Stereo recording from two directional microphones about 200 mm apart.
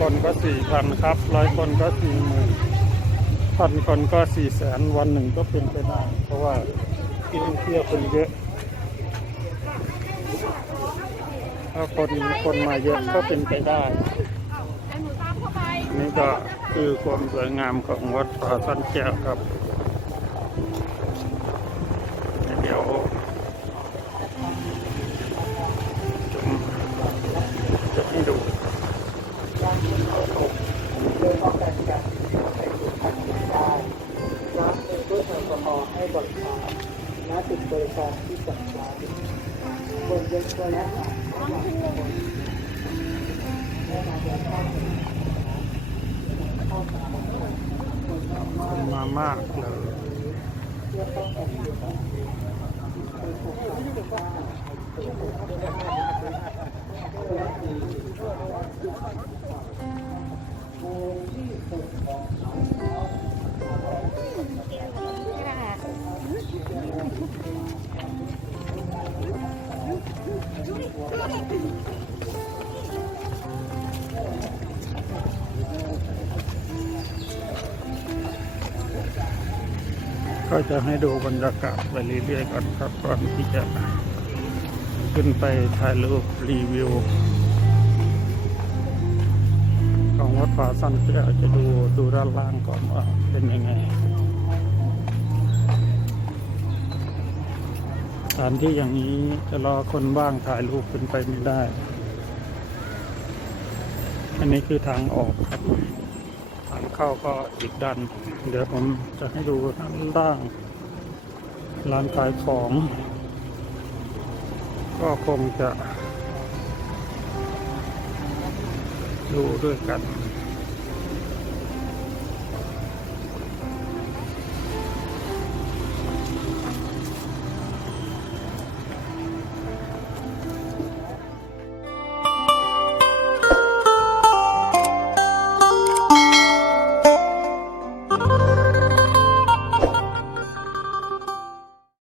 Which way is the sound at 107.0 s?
Centre (ahead or behind).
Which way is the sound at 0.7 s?
Centre (ahead or behind).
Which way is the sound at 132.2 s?
5° right (ahead or behind).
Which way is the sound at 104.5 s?
Centre (ahead or behind).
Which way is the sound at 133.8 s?
10° right (ahead or behind).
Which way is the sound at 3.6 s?
5° right (ahead or behind).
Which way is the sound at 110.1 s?
30° left (ahead or behind).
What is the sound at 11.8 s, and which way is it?
Speech, centre (ahead or behind).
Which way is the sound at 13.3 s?
30° right (ahead or behind).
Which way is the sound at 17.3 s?
Centre (ahead or behind).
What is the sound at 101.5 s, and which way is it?
Speech, 25° left (ahead or behind).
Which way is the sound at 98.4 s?
30° left (ahead or behind).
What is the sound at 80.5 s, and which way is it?
Speech, 5° left (ahead or behind).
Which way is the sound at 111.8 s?
30° left (ahead or behind).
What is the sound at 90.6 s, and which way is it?
Speech, 15° left (ahead or behind).